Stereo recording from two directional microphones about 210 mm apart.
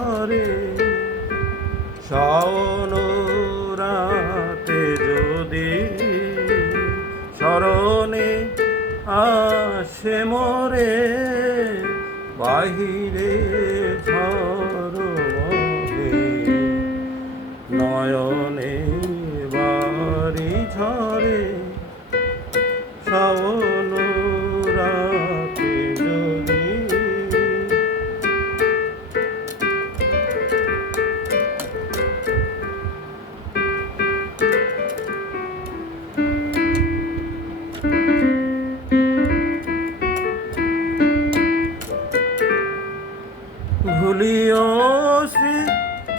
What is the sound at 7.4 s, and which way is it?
Music, 10° right (ahead or behind).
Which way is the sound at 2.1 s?
15° right (ahead or behind).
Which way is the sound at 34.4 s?
45° left (ahead or behind).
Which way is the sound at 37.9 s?
45° left (ahead or behind).